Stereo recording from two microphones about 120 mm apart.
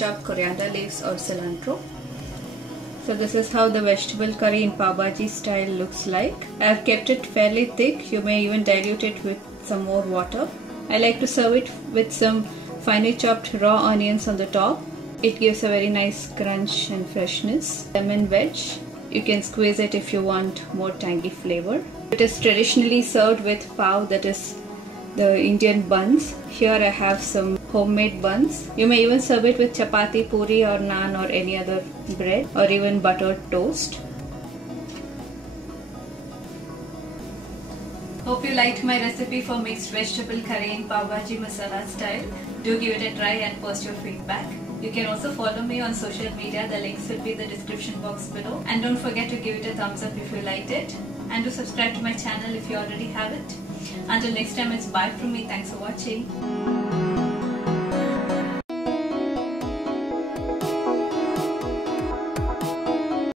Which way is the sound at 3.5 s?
55° right (ahead or behind).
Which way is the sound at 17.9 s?
55° right (ahead or behind).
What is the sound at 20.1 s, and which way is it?
A woman's voice, 50° right (ahead or behind).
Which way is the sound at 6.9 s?
55° right (ahead or behind).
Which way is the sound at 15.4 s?
65° right (ahead or behind).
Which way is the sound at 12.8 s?
60° right (ahead or behind).